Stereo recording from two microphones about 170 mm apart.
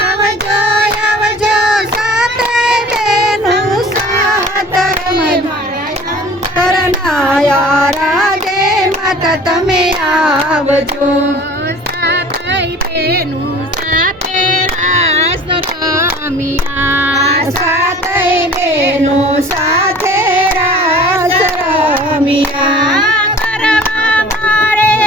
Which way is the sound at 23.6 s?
5° left (ahead or behind).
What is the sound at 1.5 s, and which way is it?
Child singing, 5° right (ahead or behind).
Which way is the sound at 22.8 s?
25° right (ahead or behind).